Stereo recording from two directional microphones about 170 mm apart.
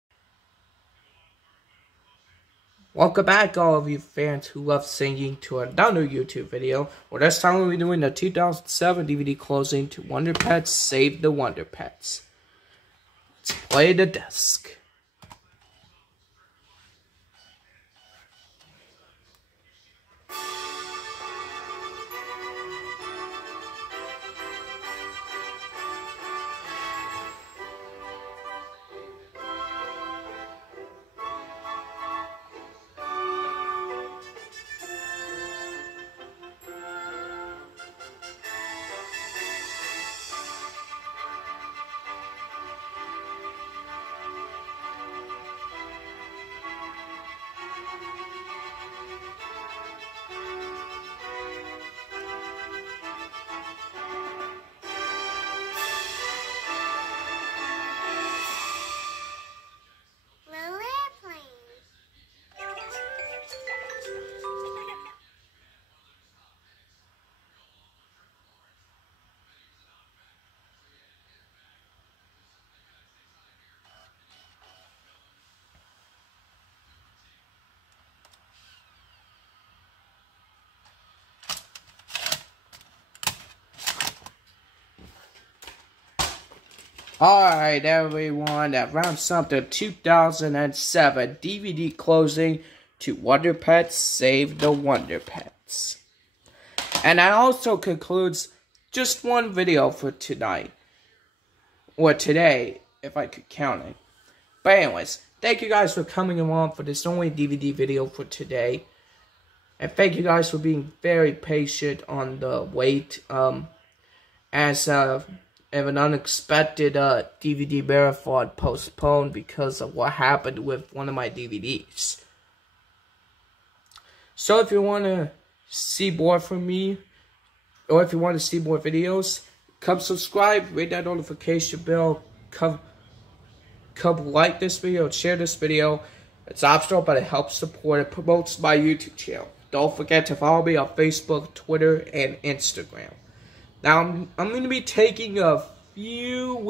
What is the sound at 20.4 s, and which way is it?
Music, 20° right (ahead or behind).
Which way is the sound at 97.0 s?
Centre (ahead or behind).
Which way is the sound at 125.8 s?
Centre (ahead or behind).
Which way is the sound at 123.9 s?
5° left (ahead or behind).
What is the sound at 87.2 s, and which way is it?
Speech, 25° left (ahead or behind).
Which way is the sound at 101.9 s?
5° left (ahead or behind).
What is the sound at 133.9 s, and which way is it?
Speech, centre (ahead or behind).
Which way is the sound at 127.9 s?
Centre (ahead or behind).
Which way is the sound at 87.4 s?
10° left (ahead or behind).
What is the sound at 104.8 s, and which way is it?
Speech, centre (ahead or behind).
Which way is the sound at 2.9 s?
Centre (ahead or behind).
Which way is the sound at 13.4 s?
Centre (ahead or behind).